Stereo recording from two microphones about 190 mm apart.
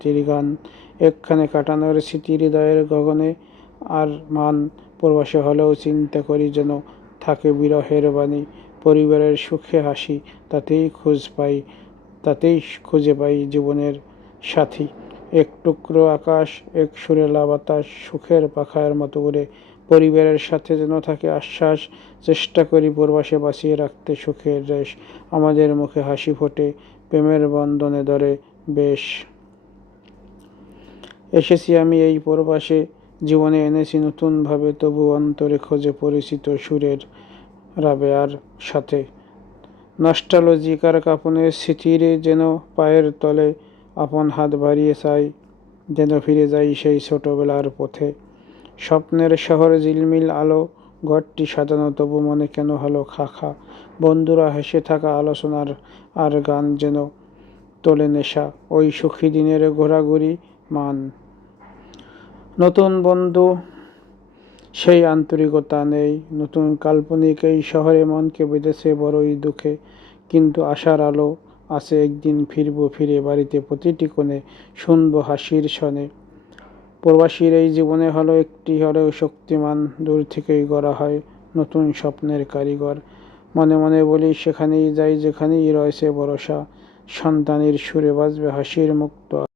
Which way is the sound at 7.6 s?
35° left (ahead or behind).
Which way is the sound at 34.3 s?
35° left (ahead or behind).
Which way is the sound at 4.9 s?
35° left (ahead or behind).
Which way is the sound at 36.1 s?
Centre (ahead or behind).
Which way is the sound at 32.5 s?
Centre (ahead or behind).